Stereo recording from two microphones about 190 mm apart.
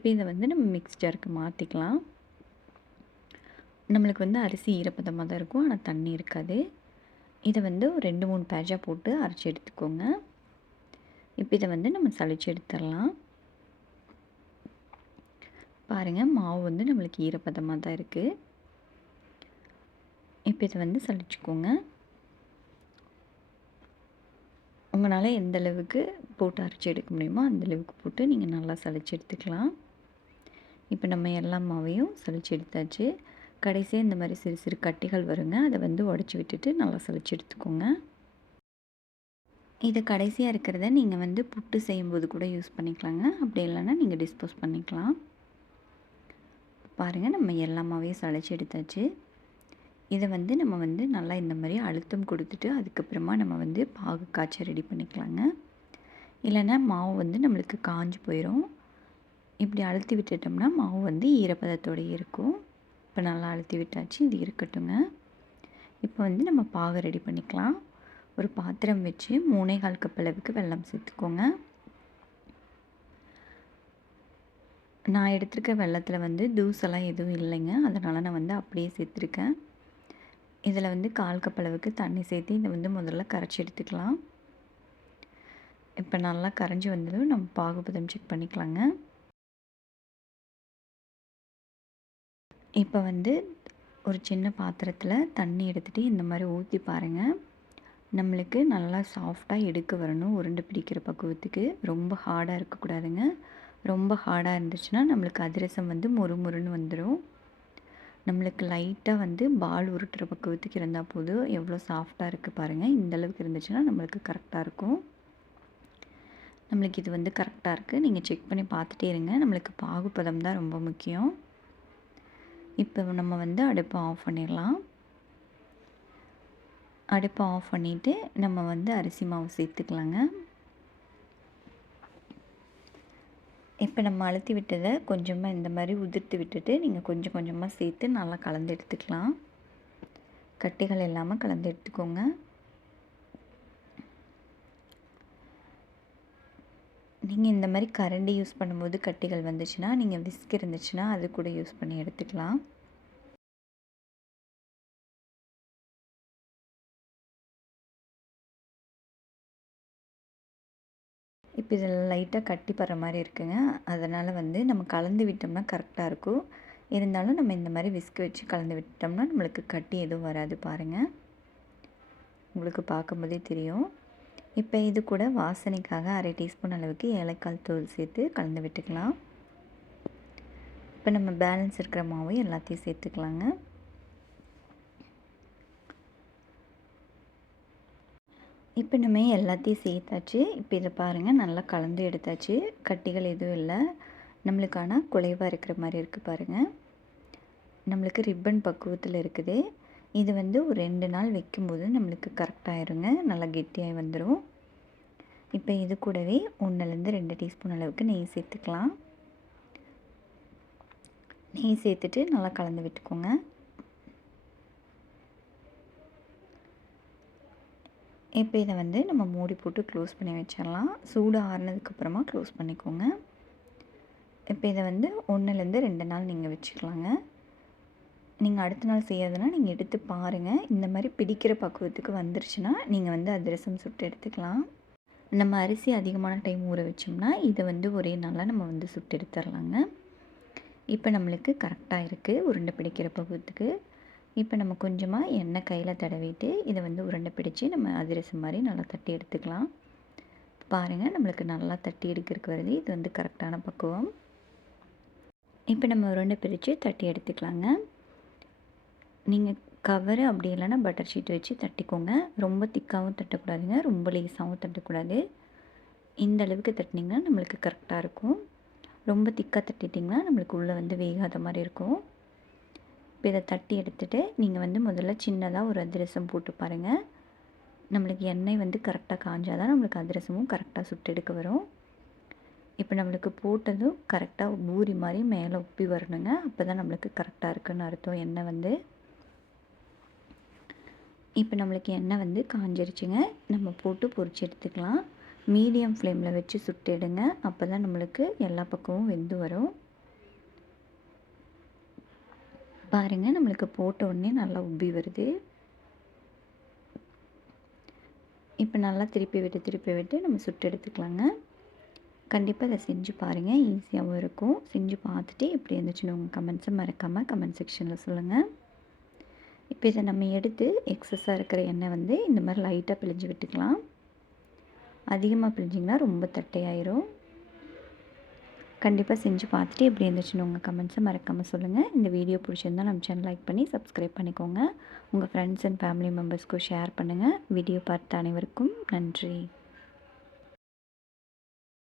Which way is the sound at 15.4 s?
25° left (ahead or behind).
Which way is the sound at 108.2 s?
20° left (ahead or behind).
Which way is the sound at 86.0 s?
20° left (ahead or behind).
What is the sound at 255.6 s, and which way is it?
A woman's voice, 25° left (ahead or behind).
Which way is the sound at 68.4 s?
20° left (ahead or behind).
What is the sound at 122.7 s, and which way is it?
Speech, 20° left (ahead or behind).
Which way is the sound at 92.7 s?
20° left (ahead or behind).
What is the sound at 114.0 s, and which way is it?
Speech, 20° left (ahead or behind).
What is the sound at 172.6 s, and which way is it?
A woman's voice, 15° left (ahead or behind).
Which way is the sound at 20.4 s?
25° left (ahead or behind).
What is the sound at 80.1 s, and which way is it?
Whispering, 15° left (ahead or behind).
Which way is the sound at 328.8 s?
20° left (ahead or behind).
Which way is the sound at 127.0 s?
20° left (ahead or behind).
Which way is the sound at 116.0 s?
20° left (ahead or behind).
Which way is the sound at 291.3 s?
20° left (ahead or behind).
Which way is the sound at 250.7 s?
20° left (ahead or behind).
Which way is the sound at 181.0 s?
10° left (ahead or behind).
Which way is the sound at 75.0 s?
20° left (ahead or behind).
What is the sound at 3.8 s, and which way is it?
Speech, 25° left (ahead or behind).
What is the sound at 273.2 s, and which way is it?
A woman's voice, 20° left (ahead or behind).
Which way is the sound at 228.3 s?
15° left (ahead or behind).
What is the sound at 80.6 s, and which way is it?
A woman's voice, 20° left (ahead or behind).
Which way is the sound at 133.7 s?
15° left (ahead or behind).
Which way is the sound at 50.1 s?
15° left (ahead or behind).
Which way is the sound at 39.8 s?
20° left (ahead or behind).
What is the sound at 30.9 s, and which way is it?
Speech, 20° left (ahead or behind).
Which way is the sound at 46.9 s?
20° left (ahead or behind).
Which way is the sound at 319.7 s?
20° left (ahead or behind).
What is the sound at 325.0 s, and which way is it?
Speech, 20° left (ahead or behind).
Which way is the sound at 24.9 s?
25° left (ahead or behind).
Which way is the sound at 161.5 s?
20° left (ahead or behind).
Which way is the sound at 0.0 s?
25° left (ahead or behind).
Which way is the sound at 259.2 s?
25° left (ahead or behind).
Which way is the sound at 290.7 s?
25° left (ahead or behind).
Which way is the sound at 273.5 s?
25° left (ahead or behind).